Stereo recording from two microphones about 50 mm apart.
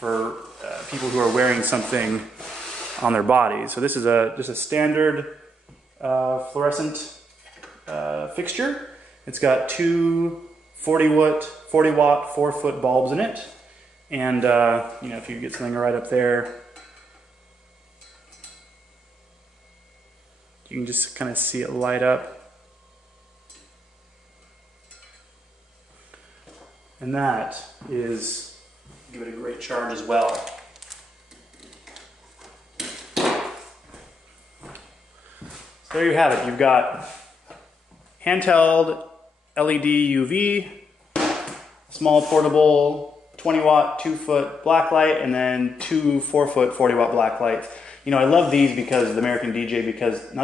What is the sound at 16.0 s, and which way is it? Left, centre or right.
Speech, right.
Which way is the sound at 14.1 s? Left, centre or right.
Right.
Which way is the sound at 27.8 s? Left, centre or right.
Centre.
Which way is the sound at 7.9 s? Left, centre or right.
Centre.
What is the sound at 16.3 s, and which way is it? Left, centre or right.
Speech, right.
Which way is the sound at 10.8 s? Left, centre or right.
Right.